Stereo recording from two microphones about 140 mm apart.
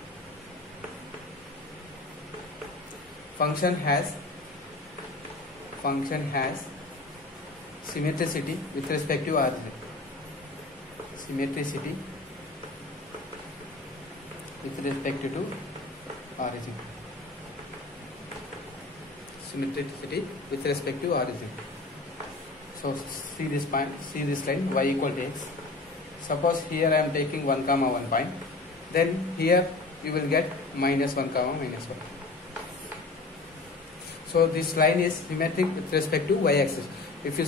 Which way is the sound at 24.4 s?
80° left.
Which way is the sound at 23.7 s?
90° left.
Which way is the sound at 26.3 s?
75° left (ahead or behind).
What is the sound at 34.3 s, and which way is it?
A man's voice, 90° left.